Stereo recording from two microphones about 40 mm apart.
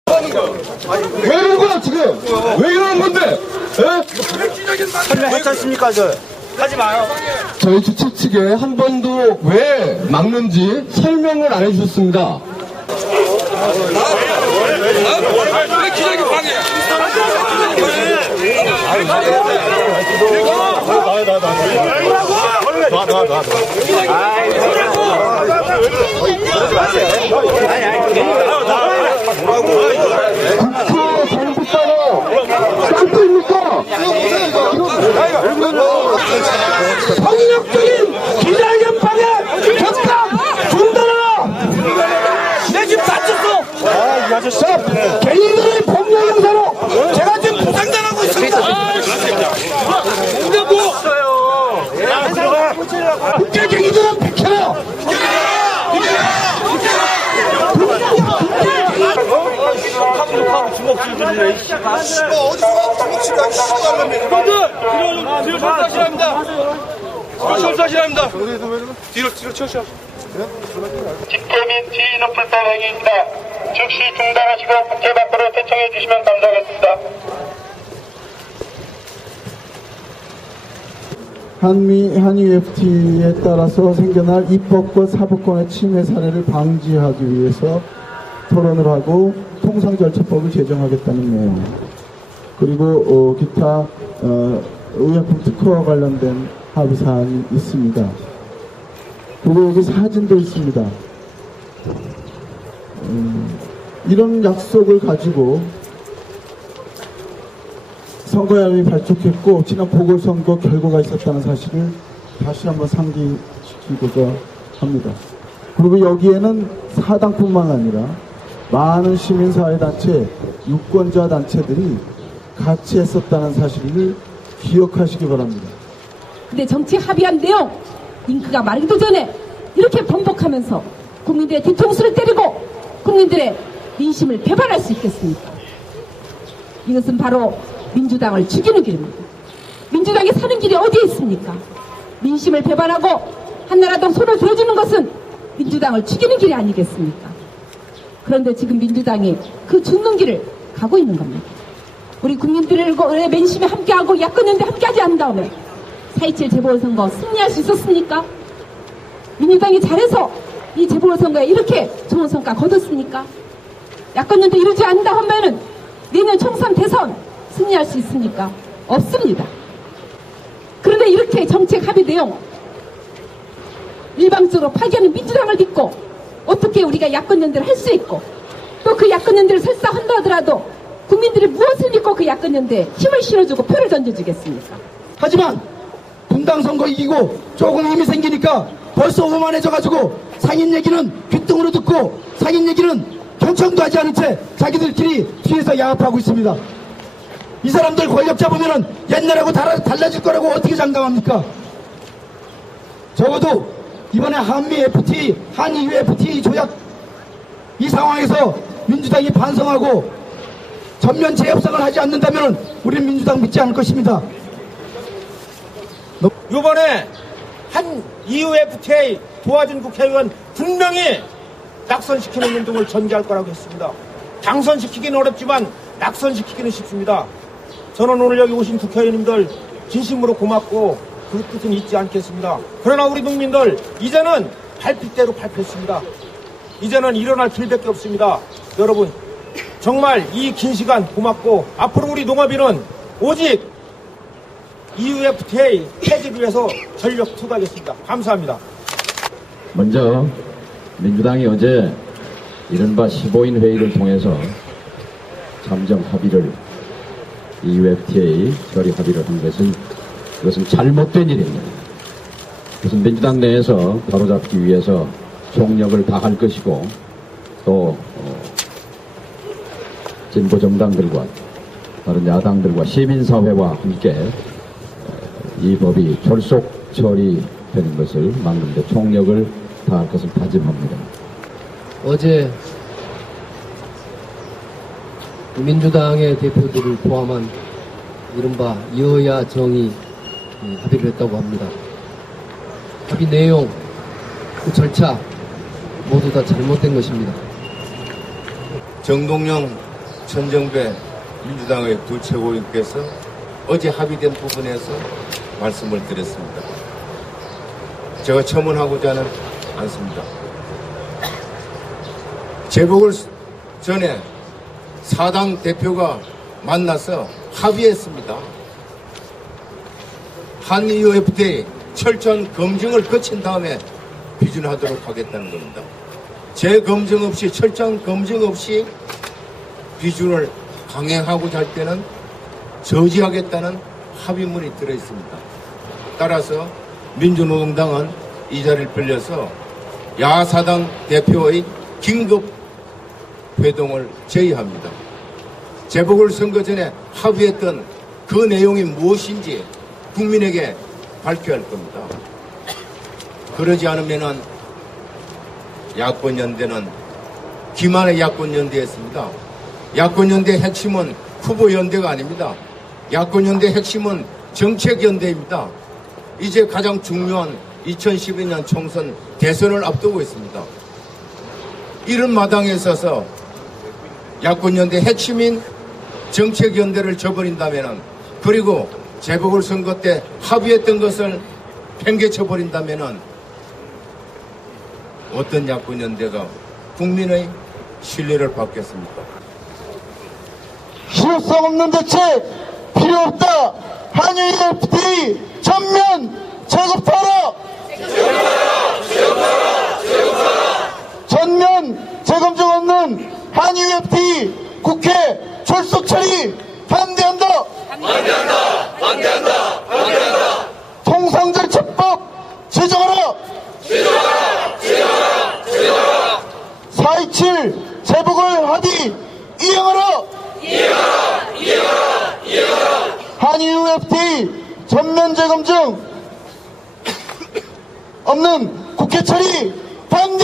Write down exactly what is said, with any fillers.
왜 이러는 거야 지금? 왜 이러는 건데? 설명했지 않습니까 저? 하지 마요. 저희 주최 측에 한 번도 왜 막는지 설명을 안 해주셨습니다. 왜 기자님 방해? 국회 정부따로 깡패입니까? 폭력적인 기자회견 방해 격감 중단하라! 내 집 다쳤어! 아, 이 아저씨. 개인들의 폭력 행사로 제가 지금 부상당하고 있습니다. 근데 뭐? 야, 들어가. 국회쟁이들은 비켜라! 주먹질 들이네. 어디서 주먹질이야? 여러분들 뒤로 뒤로 철사실합니다. 뒤로 철사실합니다. 뒤로 뒤로 철사. 집회 및 지휘는 불가능합니다. 즉시 중단하시고 국회 밖으로 퇴청해 주시면 감사하겠습니다. 한미 한유에프티에 따라서 생겨날 입법과 사법권의 침해 사례를 방지하기 위해서 토론을 하고 통상절차법을 제정하겠다는 내용, 그리고 어, 기타 어, 의약품 특허와 관련된 합의 사항이 있습니다. 그리고 여기 사진도 있습니다. 음, 이런 약속을 가지고 선거야합이 발족했고 지난 보궐선거 결과가 있었다는 사실을 다시 한번 상기시키고자 합니다. 그리고 여기에는 사당뿐만 아니라 많은 시민사회단체, 유권자 단체들이 같이 했었다는 사실을 기억하시기 바랍니다. 근데 정치 합의한 내용, 잉크가 마르기도 전에 이렇게 번복하면서 국민들의 뒤통수를 때리고 국민들의 민심을 배반할 수 있겠습니까? 이것은 바로 민주당을 죽이는 길입니다. 민주당이 사는 길이 어디에 있습니까? 민심을 배반하고 한나라당 손을 들어주는 것은 민주당을 죽이는 길이 아니겠습니까? 그런데 지금 민주당이 그 죽는 길을 가고 있는 겁니다. 우리 국민들의 민심에 함께하고 야권연대 함께하지 않은 다음에 사이칠 재보궐선거 승리할 수 있었습니까? 민주당이 잘해서 이 재보궐선거에 이렇게 좋은 성과 거뒀습니까? 야권연대 이루지 않는다 하면은 내년 총선 대선 승리할 수 있습니까? 없습니다. 그런데 이렇게 정책 합의 내용 일방적으로 파기하는 민주당을 믿고 어떻게 우리가 야권연대를 할 수 있고 또 그 야권연대를 설사 한다 하더라도 국민들이 무엇을 믿고 그 야권연대에 힘을 실어주고 표를 던져주겠습니까? 하지만 분당 선거 이기고 조금 힘이 생기니까 벌써 오만해져가지고 상인 얘기는 귓등으로 듣고 상인 얘기는 경청도 하지 않은 채 자기들끼리 뒤에서 야합하고 있습니다. 이 사람들 권력 잡으면은 옛날하고 달라, 달라질 거라고 어떻게 장담합니까? 적어도 이번에 한미 에프티, 한이유 에프티 조약 이 상황에서 민주당이 반성하고 전면 재협상을 하지 않는다면 우리는 민주당 믿지 않을 것입니다. 이번에 한 이유 에프티에이 도와준 국회의원 분명히 낙선시키는 운동을 전개할 거라고 했습니다. 당선시키기는 어렵지만 낙선시키기는 쉽습니다. 저는 오늘 여기 오신 국회의원님들 진심으로 고맙고 그 뜻은 잊지 않겠습니다. 그러나 우리 국민들 이제는 발핏대로 밟혔습니다. 이제는 일어날 길밖에 없습니다. 여러분 정말 이 긴 시간 고맙고 앞으로 우리 농업인은 오직 이유에프티에이 폐지를 위해서 전력 투구하겠습니다. 감사합니다. 먼저 민주당이 어제 이른바 십오 인 회의를 통해서 잠정 합의를 이유에프티에이 처리 합의를 한 것은 그것은 잘못된 일입니다. 그것은 민주당 내에서 바로잡기 위해서 총력을 다할 것이고 또 어, 진보 정당들과 다른 야당들과 시민사회와 함께 이 법이 졸속 처리되는 것을 막는 데 총력을 다할 것을 다짐합니다. 어제 민주당의 대표들을 포함한 이른바 여야 정의 합의를 했다고 합니다. 합의 내용, 그 절차 모두 다 잘못된 것입니다. 정동영, 천정배 민주당의 두 최고위원께서 어제 합의된 부분에서 말씀을 드렸습니다. 제가 첨언하고자는 않습니다. 재보궐 전에 사당 대표가 만나서 합의했습니다. 한 이유에프티에이 철저한 검증을 거친 다음에 비준하도록 하겠다는 겁니다. 재검증 없이 철저한 검증 없이 비준을 강행하고자 할 때는 저지하겠다는 합의문이 들어있습니다. 따라서 민주노동당은 이 자리를 빌려서 야사당 대표의 긴급 회동을 제의합니다. 재보궐선거 전에 합의했던 그 내용이 무엇인지 국민에게 밝혀야 할 겁니다. 그러지 않으면은 야권연대는 기만의 야권연대였습니다. 야권연대의 핵심은 후보연대가 아닙니다. 야권연대의 핵심은 정책연대입니다. 이제 가장 중요한 이천십이 년 총선 대선을 앞두고 있습니다. 이런 마당에 있어서 야권연대 핵심인 정책연대를 저버린다면은, 그리고 재보궐선거 때 합의했던 것을 팽개쳐버린다면은 어떤 야권연대가 국민의 신뢰를 받겠습니까? 실효성 없는 대책 필요 없다. 한일 에프티에이 전면 재검토하라. 재검토하라. 재검토하라. 재검토하라. 전면 재검증 없는 한일 에프티에이 국회 졸속 처리 반대한다. 반대한다. 반대한다. 반대한다. 통상절차법 제정하라. 제정하라. 제정하라. 제정하라. 사이칠 재보궐 합의 이행하라. 이행하라. 이행하라. 이행하라. 한일 에프티에이 전면 재검증 없는 국회 처리 반대.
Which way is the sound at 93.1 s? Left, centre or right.
Centre.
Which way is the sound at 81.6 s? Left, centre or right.
Centre.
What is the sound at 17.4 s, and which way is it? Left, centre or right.
Speech, centre.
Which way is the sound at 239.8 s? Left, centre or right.
Centre.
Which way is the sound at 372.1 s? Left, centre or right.
Centre.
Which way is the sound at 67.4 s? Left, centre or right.
Left.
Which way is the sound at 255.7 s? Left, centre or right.
Centre.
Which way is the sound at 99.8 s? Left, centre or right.
Centre.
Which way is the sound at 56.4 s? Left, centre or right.
Centre.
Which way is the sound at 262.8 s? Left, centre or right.
Right.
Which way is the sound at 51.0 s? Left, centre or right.
Left.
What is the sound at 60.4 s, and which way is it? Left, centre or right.
Chatter, left.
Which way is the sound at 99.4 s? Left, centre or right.
Centre.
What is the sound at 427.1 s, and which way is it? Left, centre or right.
Cough, centre.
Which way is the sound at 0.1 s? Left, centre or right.
Centre.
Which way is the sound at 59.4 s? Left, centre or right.
Centre.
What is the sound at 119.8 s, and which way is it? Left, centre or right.
A man's voice, centre.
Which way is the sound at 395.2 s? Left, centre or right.
Centre.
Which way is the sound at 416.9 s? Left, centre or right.
Centre.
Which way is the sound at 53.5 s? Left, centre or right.
Centre.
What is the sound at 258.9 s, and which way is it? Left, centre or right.
Speech, centre.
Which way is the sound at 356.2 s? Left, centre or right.
Centre.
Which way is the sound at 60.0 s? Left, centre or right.
Left.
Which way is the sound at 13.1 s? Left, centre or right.
Centre.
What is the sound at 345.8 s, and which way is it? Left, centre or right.
A man's voice, centre.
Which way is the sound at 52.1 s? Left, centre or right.
Centre.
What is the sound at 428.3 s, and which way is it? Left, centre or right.
A man's voice, centre.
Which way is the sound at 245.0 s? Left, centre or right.
Centre.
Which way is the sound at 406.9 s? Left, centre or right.
Centre.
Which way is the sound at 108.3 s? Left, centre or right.
Centre.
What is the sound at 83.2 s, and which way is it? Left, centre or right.
Speech, centre.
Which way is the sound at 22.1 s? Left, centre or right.
Right.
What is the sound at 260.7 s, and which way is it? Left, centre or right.
A man's voice, centre.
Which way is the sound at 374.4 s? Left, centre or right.
Centre.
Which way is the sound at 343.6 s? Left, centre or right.
Centre.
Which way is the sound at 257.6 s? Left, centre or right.
Centre.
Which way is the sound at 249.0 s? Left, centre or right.
Centre.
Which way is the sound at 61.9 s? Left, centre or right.
Centre.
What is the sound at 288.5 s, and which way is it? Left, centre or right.
Speech, centre.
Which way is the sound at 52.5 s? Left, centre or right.
Centre.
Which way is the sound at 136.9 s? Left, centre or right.
Centre.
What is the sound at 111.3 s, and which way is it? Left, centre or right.
A man's voice, centre.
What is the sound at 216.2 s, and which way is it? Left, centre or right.
A man's voice, centre.